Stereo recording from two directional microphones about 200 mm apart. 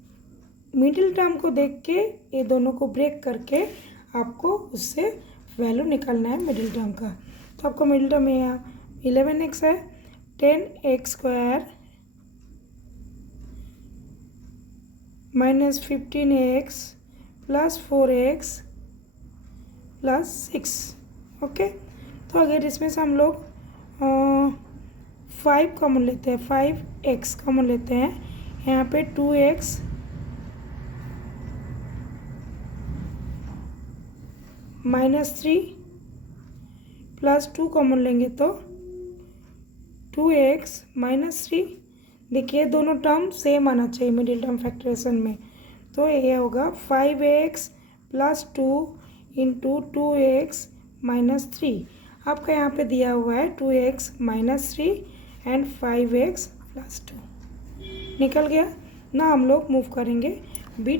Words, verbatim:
Middle term को देख के ये दोनों को ब्रेक करके आपको उससे वैल्यू निकालना है मिडिल टर्म का। तो आपको मिडिल टर्म यहाँ इलेवन एक्स है, ten x square minus fifteen x plus four x plus six. Okay, तो अगर इसमें से हम लोग फाइव कॉमन लेते हैं, फाइव एक्स कॉमन लेते हैं, यहाँ पे to x minus three plus two common लेंगे तो टू एक्स माइनस थ्री। देखिए दोनों टर्म सेम आना चाहिए मिडिल टर्म फैक्टराइजेशन में, तो ये होगा five x plus two into two x minus three. आपका यहाँ पे दिया हुआ है to x minus three and five x plus two. निकल गया ना। हम लोग मूव करेंगे बी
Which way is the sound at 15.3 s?
45° left (ahead or behind).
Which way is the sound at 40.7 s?
40° left (ahead or behind).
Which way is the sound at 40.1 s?
40° left (ahead or behind).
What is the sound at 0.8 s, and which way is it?
A woman's voice, 40° left (ahead or behind).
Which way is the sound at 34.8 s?
40° left (ahead or behind).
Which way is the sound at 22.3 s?
40° left (ahead or behind).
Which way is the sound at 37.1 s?
40° left (ahead or behind).